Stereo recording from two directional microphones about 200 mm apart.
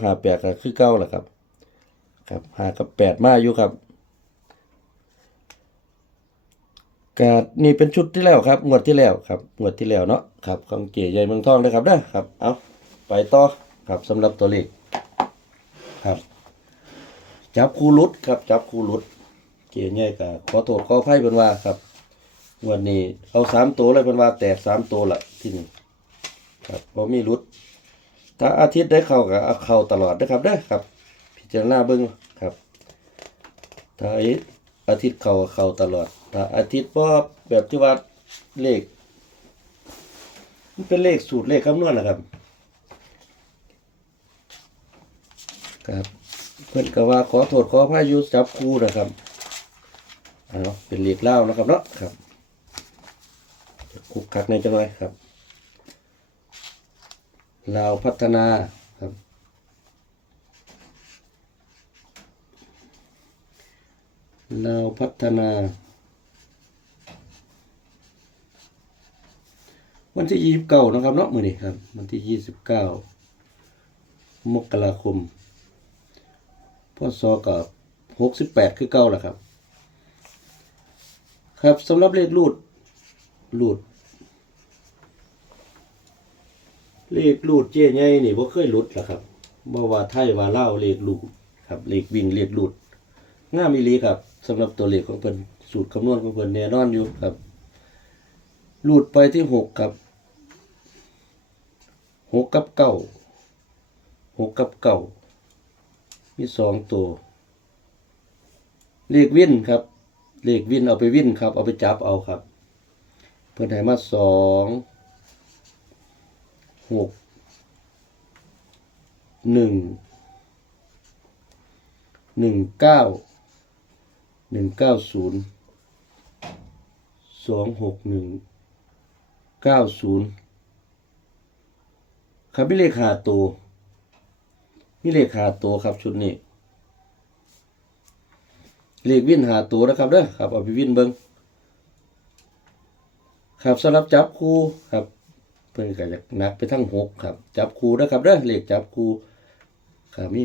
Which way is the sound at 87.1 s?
55° left (ahead or behind).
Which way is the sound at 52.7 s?
15° left (ahead or behind).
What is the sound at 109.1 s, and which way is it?
Speech, 55° left (ahead or behind).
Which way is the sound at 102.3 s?
60° left (ahead or behind).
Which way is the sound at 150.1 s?
55° left (ahead or behind).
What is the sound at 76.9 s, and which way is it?
Speech, 55° left (ahead or behind).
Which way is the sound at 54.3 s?
45° left (ahead or behind).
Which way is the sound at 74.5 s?
60° left (ahead or behind).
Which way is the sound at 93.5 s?
55° left (ahead or behind).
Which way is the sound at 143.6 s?
50° left (ahead or behind).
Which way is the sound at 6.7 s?
40° left (ahead or behind).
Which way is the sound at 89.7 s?
60° left (ahead or behind).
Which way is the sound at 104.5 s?
60° left (ahead or behind).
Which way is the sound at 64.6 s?
60° left (ahead or behind).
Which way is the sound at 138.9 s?
55° left (ahead or behind).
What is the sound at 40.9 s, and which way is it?
Speech, 45° left (ahead or behind).